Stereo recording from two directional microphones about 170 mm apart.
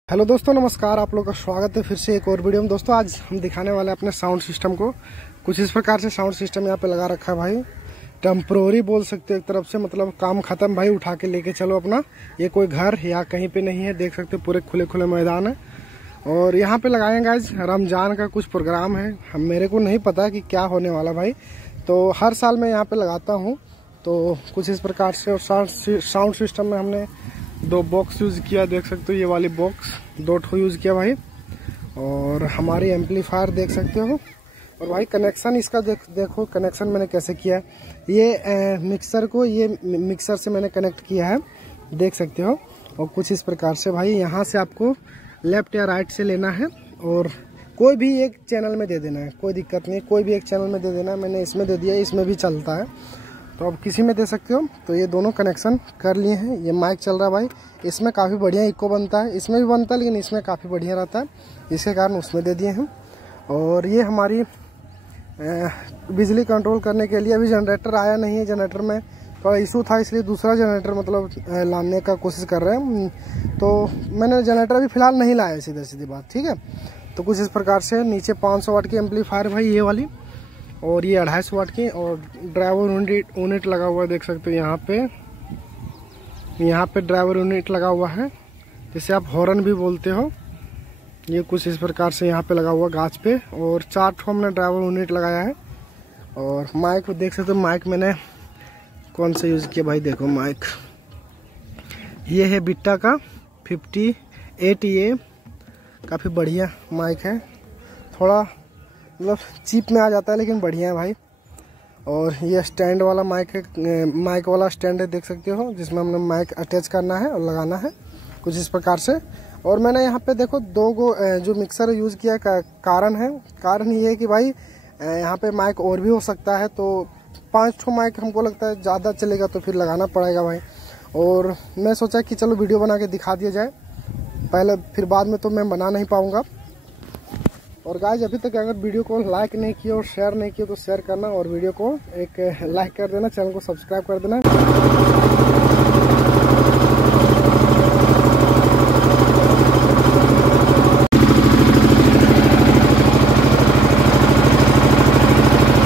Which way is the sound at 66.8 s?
10° left (ahead or behind).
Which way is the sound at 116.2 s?
20° left (ahead or behind).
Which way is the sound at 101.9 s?
15° left (ahead or behind).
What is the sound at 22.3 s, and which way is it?
Speech, 15° left (ahead or behind).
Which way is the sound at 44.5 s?
10° left (ahead or behind).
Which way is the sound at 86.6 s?
10° left (ahead or behind).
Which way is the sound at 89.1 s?
10° left (ahead or behind).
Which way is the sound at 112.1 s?
25° left (ahead or behind).